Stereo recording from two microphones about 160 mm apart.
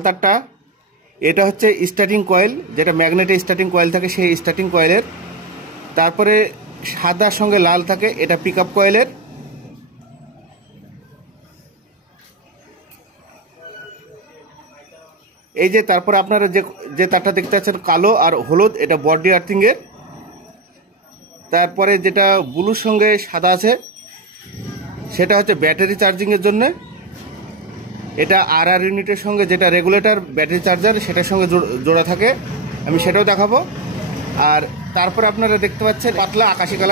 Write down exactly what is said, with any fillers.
তারটা এটা হচ্ছে স্টার্টিং কয়েল, যেটা ম্যাগনেটের স্টার্টিং কয়েল থাকে সেই স্টার্টিং কয়েলের। তারপরে সাদার সঙ্গে লাল থাকে, এটা পিকআপ কয়েলের। এই যে তারপরে আপনারা যে যে তারটা দেখতে পাচ্ছেন কালো আর হলুদ, এটা বডি আর্থিংয়ের। তারপরে যেটা ব্লুর সঙ্গে সাদা আছে সেটা হচ্ছে ব্যাটারি চার্জিংয়ের জন্য। এটা আর আর ইউনিটের সঙ্গে যেটা রেগুলেটর ব্যাটারি চার্জার সেটার সঙ্গে জোড়া থাকে, আমি সেটাও দেখাবো। আর তারপরে আপনারা দেখতে পাচ্ছেন পাতলা আকাশি কালার।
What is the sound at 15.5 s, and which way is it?
Speech, 60° right (ahead or behind).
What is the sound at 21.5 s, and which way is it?
Speech, 65° right (ahead or behind).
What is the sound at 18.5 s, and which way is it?
Speech, 70° right (ahead or behind).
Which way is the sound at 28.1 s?
65° right (ahead or behind).